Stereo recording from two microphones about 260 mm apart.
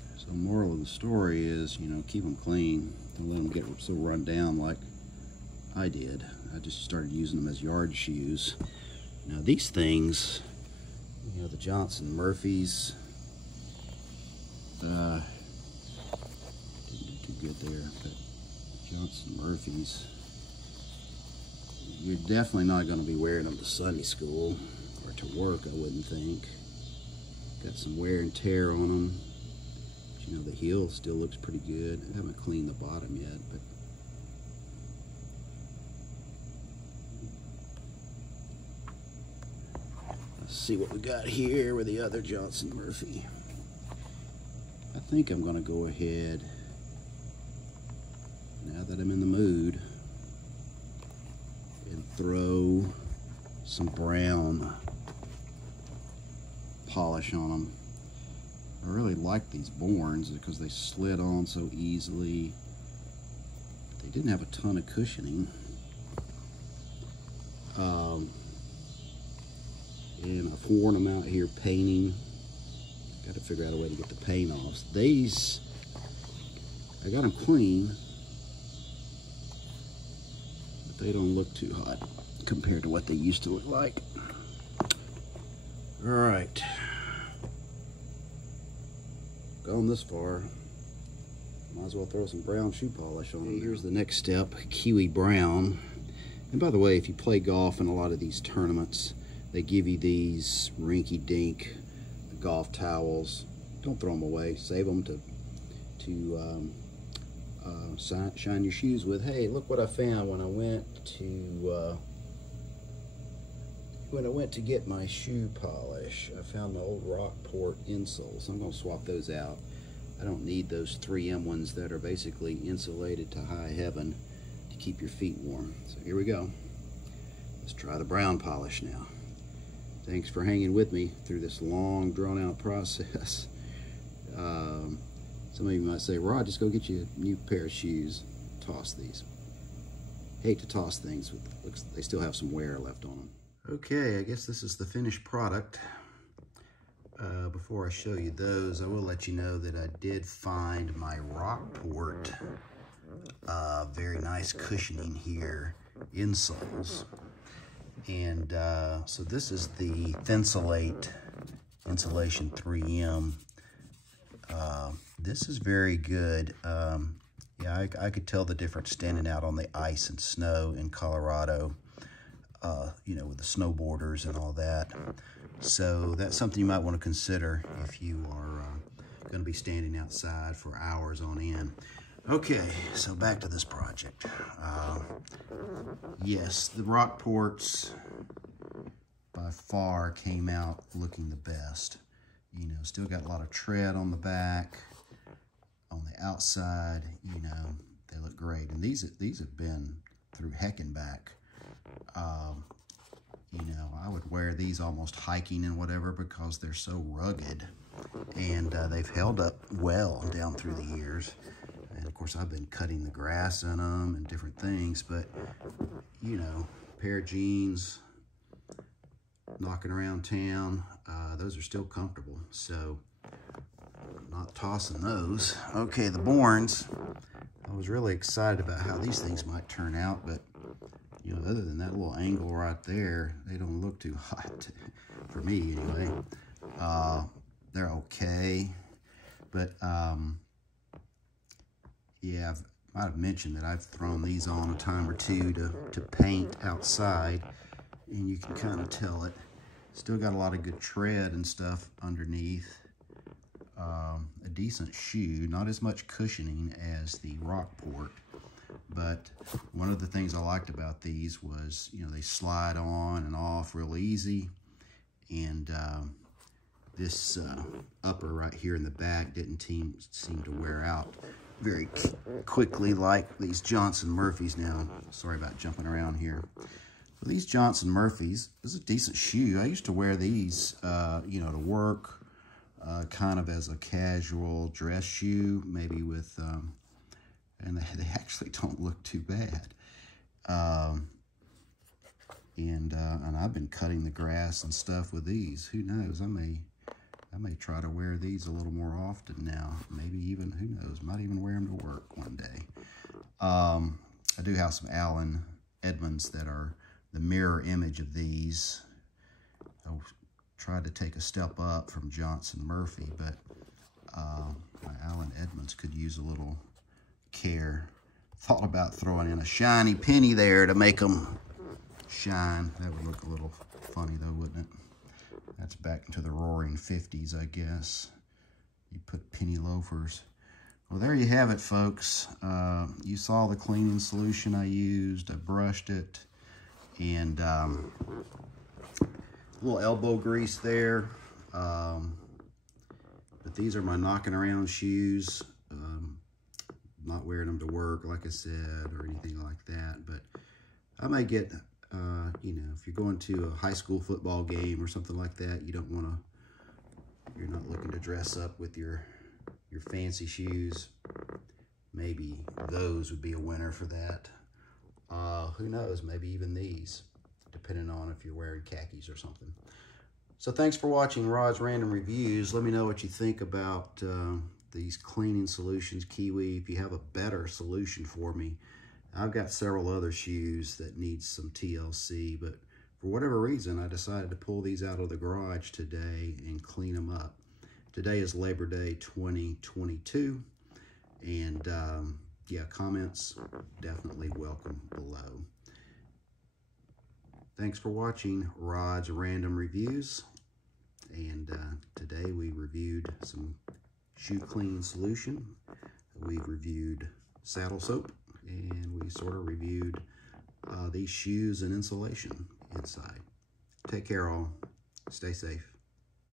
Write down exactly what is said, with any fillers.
So the moral of the story is, you know, keep them clean. Don't let them get so run down like I did. I just started using them as yard shoes. Now these things, you know, the Johnson Murphys, uh, didn't do too good there, but Johnson Murphys, you're definitely not going to be wearing them to Sunday school or to work, I wouldn't think. Got some wear and tear on them. But, you know, the heel still looks pretty good. I haven't cleaned the bottom yet, but let's see what we got here with the other Johnson Murphy. I think I'm going to go ahead, now that I'm in the mood, and throw some brown polish on them. I really like these Bournes because they slid on so easily. They didn't have a ton of cushioning. Um, and I've worn them out here painting. Got to figure out a way to get the paint off. These, I got them clean, but they don't look too hot compared to what they used to look like. All right, gone this far, might as well throw some brown shoe polish on. Okay, here's the next step, Kiwi Brown. And by the way, if you play golf in a lot of these tournaments, they give you these rinky-dink golf towels. Don't throw them away. Save them to to um, uh, shine your shoes with. Hey, look what I found when I went to uh, when I went to get my shoe polish. I found my old Rockport insoles. I'm going to swap those out. I don't need those three M ones that are basically insulated to high heaven to keep your feet warm. So here we go. Let's try the brown polish now. Thanks for hanging with me through this long, drawn-out process. Um, some of you might say, Rod, just go get you a new pair of shoes. Toss these. Hate to toss things, with looks they still have some wear left on them. Okay, I guess this is the finished product. Uh, before I show you those, I will let you know that I did find my Rockport uh, very nice cushioning here insoles. And uh, so this is the Thinsulate Insulation three M. Uh, this is very good. Um, yeah, I, I could tell the difference standing out on the ice and snow in Colorado, uh, you know, with the snowboarders and all that. So that's something you might want to consider if you are uh, going to be standing outside for hours on end. Okay, so back to this project. Uh, yes, the Rockports by far came out looking the best. You know, still got a lot of tread on the back, on the outside. You know, they look great, and these these have been through heck and back. Um, you know, I would wear these almost hiking and whatever because they're so rugged, and uh, they've held up well down through the years. And of course, I've been cutting the grass in them and different things, but you know, a pair of jeans, knocking around town, uh, those are still comfortable. So I'm not tossing those. Okay, the Bournes. I was really excited about how these things might turn out, but you know, other than that little angle right there, they don't look too hot for me anyway. Uh, they're okay, but um, yeah, I've, I might have mentioned that I've thrown these on a time or two to, to paint outside, and you can kind of tell it. Still got a lot of good tread and stuff underneath. Um, a decent shoe, not as much cushioning as the Rockport, but one of the things I liked about these was, you know, they slide on and off real easy, and um, this uh, upper right here in the back didn't team, seem to wear out very quickly like these Johnston Murphys. Now, sorry about jumping around here. Well, these Johnston Murphys, this is a decent shoe. I used to wear these, uh, you know, to work, uh, kind of as a casual dress shoe, maybe with, um, and they, they actually don't look too bad. Um, and uh, and I've been cutting the grass and stuff with these. Who knows? I may I may try to wear these a little more often now. Maybe even, who knows? Might even wear them to work one day. Um, I do have some Allen Edmonds that are the mirror image of these. I tried to take a step up from Johnston Murphy, but uh, my Allen Edmonds could use a little care. Thought about throwing in a shiny penny there to make them shine. That would look a little funny though, wouldn't it? That's back into the roaring fifties, I guess. You put penny loafers. Well, there you have it, folks. Uh, you saw the cleaning solution I used. I brushed it. And um, a little elbow grease there. Um, but these are my knocking around shoes. Um, not wearing them to work, like I said, or anything like that. But I might get, uh, you know, if you're going to a high school football game or something like that, you don't want to, you're not looking to dress up with your, your fancy shoes. Maybe those would be a winner for that. Uh, who knows, maybe even these, depending on if you're wearing khakis or something. So thanks for watching Rod's Random Reviews. Let me know what you think about uh, these cleaning solutions, Kiwi. If you have a better solution for me. I've got several other shoes that need some T L C, but for whatever reason, I decided to pull these out of the garage today and clean them up. Today is Labor Day twenty twenty-two, and um, yeah, comments definitely welcome below. Thanks for watching Rod's Random Reviews, and uh, today we reviewed some shoe cleaning solution. We've reviewed saddle soap, and we sort of reviewed uh, these shoes and insulation inside. Take care all. Stay safe.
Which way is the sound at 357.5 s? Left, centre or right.
Centre.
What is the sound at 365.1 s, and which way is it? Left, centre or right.
Speech, centre.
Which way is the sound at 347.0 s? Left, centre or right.
Centre.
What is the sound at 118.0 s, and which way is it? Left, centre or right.
Speech, centre.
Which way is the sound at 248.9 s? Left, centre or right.
Centre.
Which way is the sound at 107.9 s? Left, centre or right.
Centre.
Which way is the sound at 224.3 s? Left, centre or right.
Centre.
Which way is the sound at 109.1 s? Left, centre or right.
Centre.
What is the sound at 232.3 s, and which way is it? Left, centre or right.
Speech, centre.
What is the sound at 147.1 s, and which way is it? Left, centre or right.
Speech, centre.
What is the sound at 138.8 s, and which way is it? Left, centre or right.
Speech, centre.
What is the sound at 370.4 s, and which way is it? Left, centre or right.
Speech, centre.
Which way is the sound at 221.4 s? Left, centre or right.
Centre.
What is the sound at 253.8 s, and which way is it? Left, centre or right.
Speech, centre.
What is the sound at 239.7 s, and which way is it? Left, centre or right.
Speech, centre.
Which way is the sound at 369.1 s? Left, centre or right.
Centre.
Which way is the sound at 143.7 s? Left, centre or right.
Centre.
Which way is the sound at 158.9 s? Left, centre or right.
Centre.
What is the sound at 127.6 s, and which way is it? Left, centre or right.
Speech, centre.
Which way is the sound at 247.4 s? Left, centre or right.
Centre.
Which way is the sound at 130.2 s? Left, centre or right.
Centre.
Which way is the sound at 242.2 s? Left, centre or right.
Centre.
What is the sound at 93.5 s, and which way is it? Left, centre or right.
Speech, centre.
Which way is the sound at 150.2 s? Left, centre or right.
Centre.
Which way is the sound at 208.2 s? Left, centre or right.
Centre.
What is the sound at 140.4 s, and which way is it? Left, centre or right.
Speech, centre.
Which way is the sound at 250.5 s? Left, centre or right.
Centre.